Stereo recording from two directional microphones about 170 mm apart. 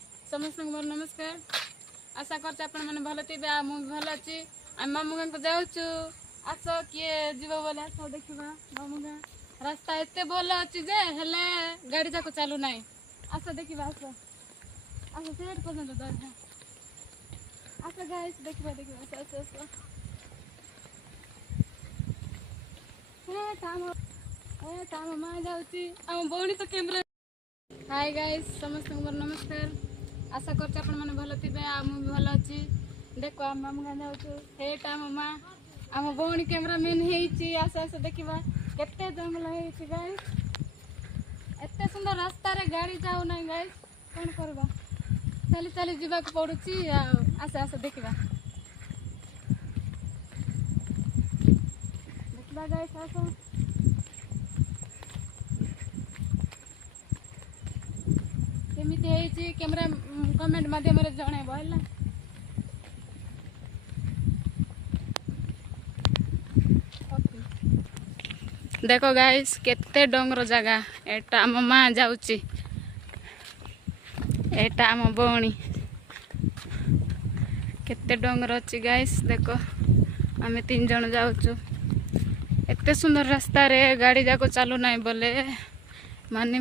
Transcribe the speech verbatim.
समस्त मोर नमस्कार आशा करते आपण माने भलो थिबे आ मु भलो अछि आ मामू गां को जाउछु आस किए जीव बोले आस देखिबा मामू गां रास्ता एते भलो अछि जे हेले गाड़ी जाको चालू नाही आस देखिबा आस आस सेट पर्यंत दर है आस गाइस देखिबा देखिबा आस आस हे काम ए काम मा जाउछि हम बौणी तो कैमरा हाय गाइस समस्त मोर नमस्कार आशा करते आपण माने भलो थिबे आ मु भलो अछि देखो हम मामू गां जाउछु हेटा मामा हम बौणी कैमरामैन हेछि आशा आशा देखिबा केते जंगल हेछि गाइस एते सुंदर रास्ता रे गाड़ी जाउ नै गाइस कोन करबा चली चली जीवा को पड़ुछि आशा आशा देखिबा देखिबा गाइस आशा केमिति हेछि कैमरा कमेंट माध्यम रे जणाइबो हैला देखो गाइस केते डोंगर जगह एटा हम मां जाउची एटा हम बौणी केते डोंगर अछि गाइस देखो आमे तीन जण जाउछु एते सुंदर रास्ता रे गाड़ी जाको चालू नाही बोले माने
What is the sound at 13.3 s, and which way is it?
Speech, 5° right (ahead or behind).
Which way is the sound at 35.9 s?
15° left (ahead or behind).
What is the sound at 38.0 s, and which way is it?
Speech, 10° left (ahead or behind).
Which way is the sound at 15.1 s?
5° right (ahead or behind).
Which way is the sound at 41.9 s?
Centre (ahead or behind).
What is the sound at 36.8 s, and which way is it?
Female singing, 40° left (ahead or behind).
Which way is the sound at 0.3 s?
Centre (ahead or behind).